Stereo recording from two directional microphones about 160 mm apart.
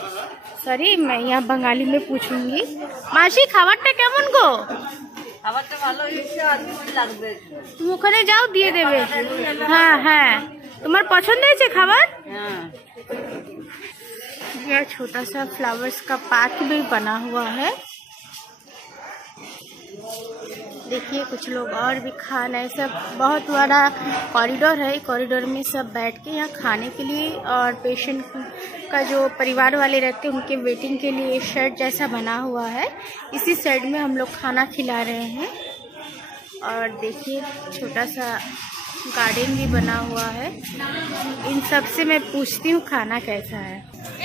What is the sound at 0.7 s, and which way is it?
A woman's voice, 10° left (ahead or behind).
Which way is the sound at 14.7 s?
Centre (ahead or behind).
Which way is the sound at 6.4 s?
25° left (ahead or behind).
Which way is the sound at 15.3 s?
15° left (ahead or behind).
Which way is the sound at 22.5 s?
20° left (ahead or behind).